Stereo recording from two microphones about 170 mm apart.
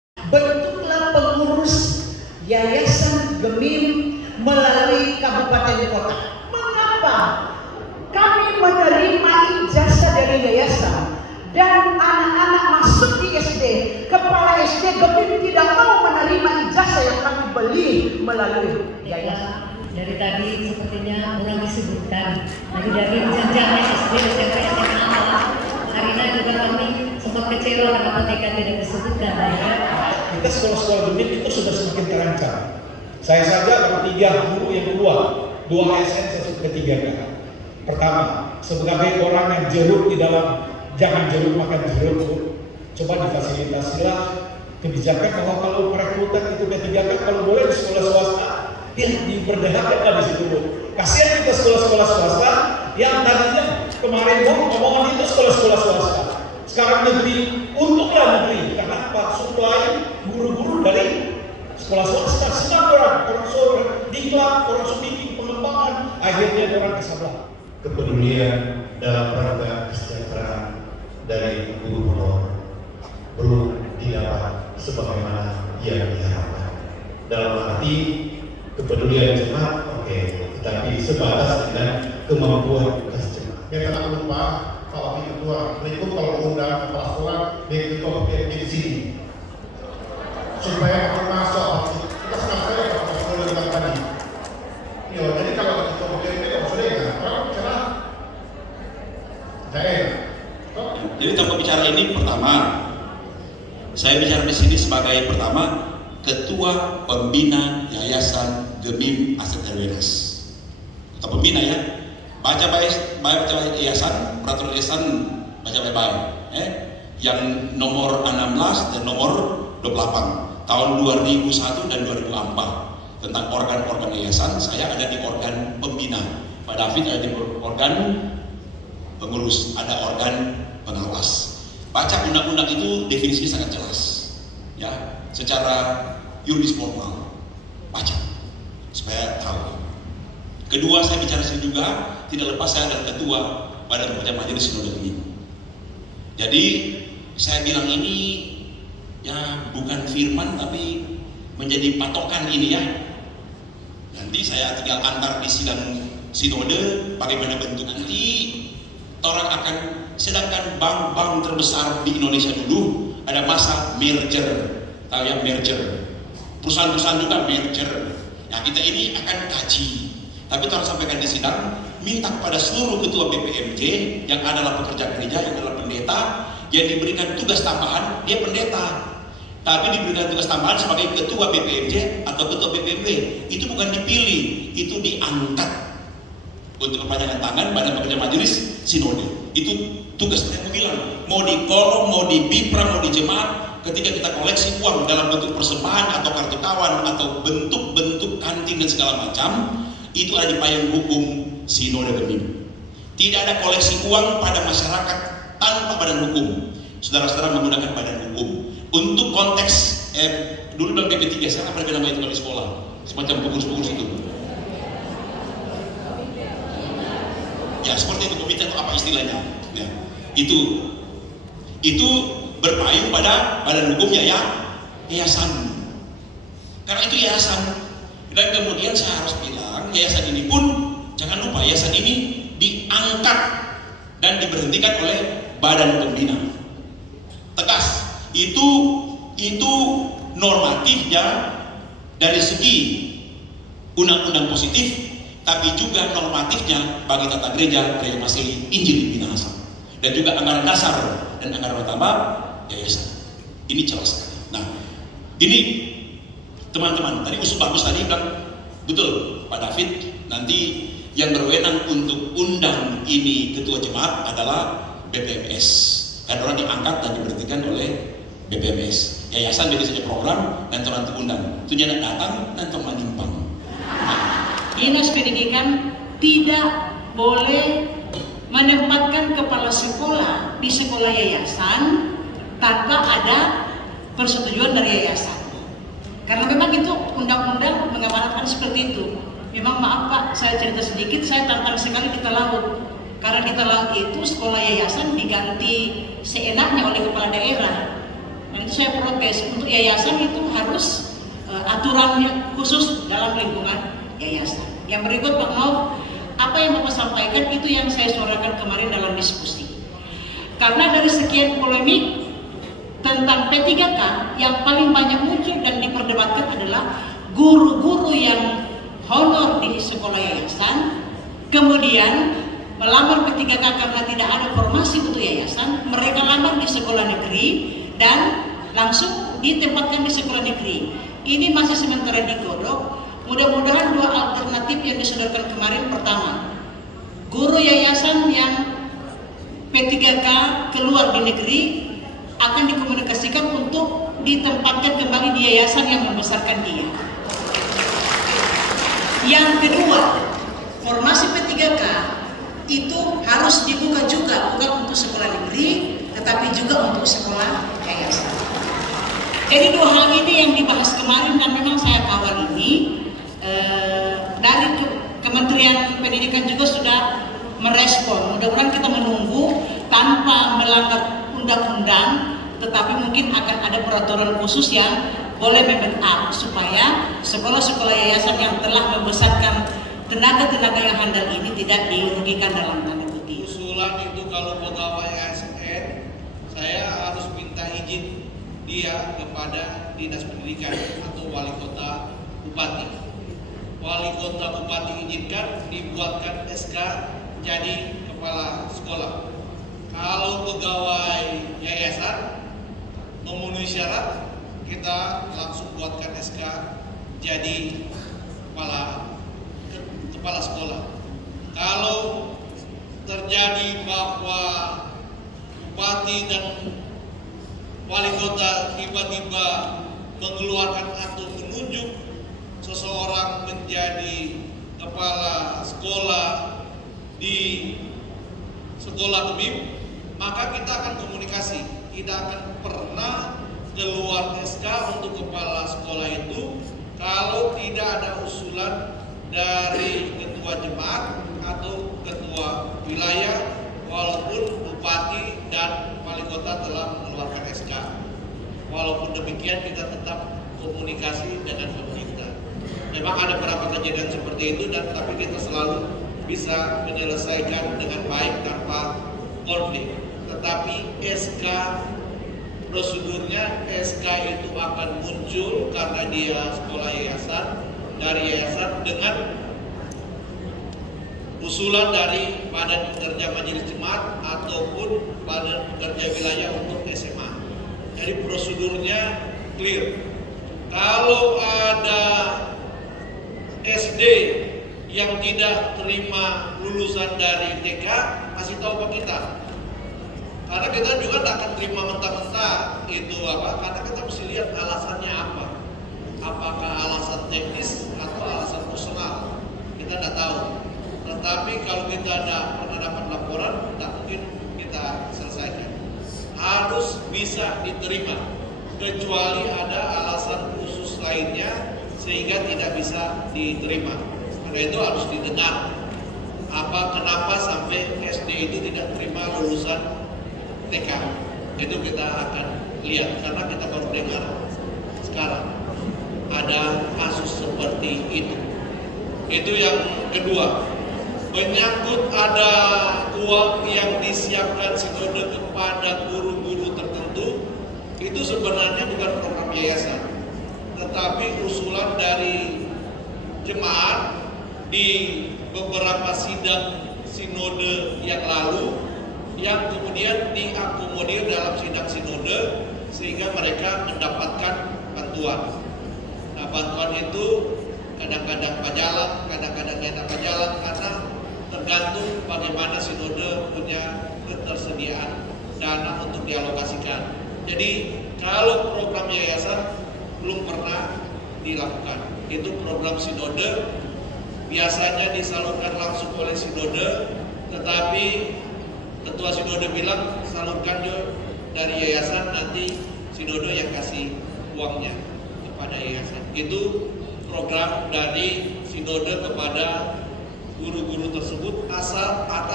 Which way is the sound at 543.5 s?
35° right (ahead or behind).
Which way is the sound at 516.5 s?
35° right (ahead or behind).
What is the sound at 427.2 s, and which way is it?
A man's voice, 35° right (ahead or behind).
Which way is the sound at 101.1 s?
30° right (ahead or behind).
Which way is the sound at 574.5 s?
30° right (ahead or behind).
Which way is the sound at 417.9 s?
35° right (ahead or behind).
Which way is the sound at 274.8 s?
30° right (ahead or behind).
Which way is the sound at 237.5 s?
30° right (ahead or behind).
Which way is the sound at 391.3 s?
35° right (ahead or behind).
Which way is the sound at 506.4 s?
35° right (ahead or behind).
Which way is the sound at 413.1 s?
35° right (ahead or behind).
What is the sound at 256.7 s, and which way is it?
A man's voice, 30° right (ahead or behind).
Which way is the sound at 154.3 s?
30° right (ahead or behind).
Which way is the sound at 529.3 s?
35° right (ahead or behind).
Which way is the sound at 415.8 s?
35° right (ahead or behind).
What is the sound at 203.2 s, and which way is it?
A man's voice, 30° right (ahead or behind).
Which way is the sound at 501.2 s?
30° right (ahead or behind).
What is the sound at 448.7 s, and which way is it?
A man's voice, 35° right (ahead or behind).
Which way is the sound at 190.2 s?
30° right (ahead or behind).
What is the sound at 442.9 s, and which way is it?
A man's voice, 35° right (ahead or behind).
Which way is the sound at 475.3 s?
35° right (ahead or behind).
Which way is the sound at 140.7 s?
30° right (ahead or behind).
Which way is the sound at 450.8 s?
35° right (ahead or behind).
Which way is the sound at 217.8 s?
30° right (ahead or behind).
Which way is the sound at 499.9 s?
35° right (ahead or behind).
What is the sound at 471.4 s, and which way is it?
A man's voice, 35° right (ahead or behind).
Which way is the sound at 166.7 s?
30° right (ahead or behind).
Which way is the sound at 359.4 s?
35° right (ahead or behind).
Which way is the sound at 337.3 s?
30° right (ahead or behind).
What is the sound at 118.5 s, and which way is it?
A man's voice, 30° right (ahead or behind).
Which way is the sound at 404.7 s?
35° right (ahead or behind).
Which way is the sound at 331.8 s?
30° right (ahead or behind).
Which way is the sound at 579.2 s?
35° right (ahead or behind).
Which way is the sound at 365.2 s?
30° right (ahead or behind).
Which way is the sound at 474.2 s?
35° right (ahead or behind).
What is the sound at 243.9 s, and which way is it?
A man's voice, 30° right (ahead or behind).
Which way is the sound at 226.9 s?
30° right (ahead or behind).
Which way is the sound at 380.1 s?
30° right (ahead or behind).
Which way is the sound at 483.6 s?
35° right (ahead or behind).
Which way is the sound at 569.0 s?
35° right (ahead or behind).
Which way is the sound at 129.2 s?
30° right (ahead or behind).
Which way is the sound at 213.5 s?
30° right (ahead or behind).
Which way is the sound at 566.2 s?
35° right (ahead or behind).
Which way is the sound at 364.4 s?
30° right (ahead or behind).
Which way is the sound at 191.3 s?
40° right (ahead or behind).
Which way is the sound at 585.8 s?
35° right (ahead or behind).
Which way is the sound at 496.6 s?
30° right (ahead or behind).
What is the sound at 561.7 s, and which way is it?
Speech, 30° right (ahead or behind).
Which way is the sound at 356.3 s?
60° right (ahead or behind).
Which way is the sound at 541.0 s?
35° right (ahead or behind).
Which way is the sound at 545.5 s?
35° right (ahead or behind).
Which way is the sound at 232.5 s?
30° right (ahead or behind).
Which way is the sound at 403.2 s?
35° right (ahead or behind).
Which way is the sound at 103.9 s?
30° right (ahead or behind).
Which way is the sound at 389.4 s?
35° right (ahead or behind).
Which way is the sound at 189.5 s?
30° right (ahead or behind).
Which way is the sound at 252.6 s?
30° right (ahead or behind).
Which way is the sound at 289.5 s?
30° right (ahead or behind).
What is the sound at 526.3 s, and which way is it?
A man's voice, 35° right (ahead or behind).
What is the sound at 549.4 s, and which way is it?
Speech, 35° right (ahead or behind).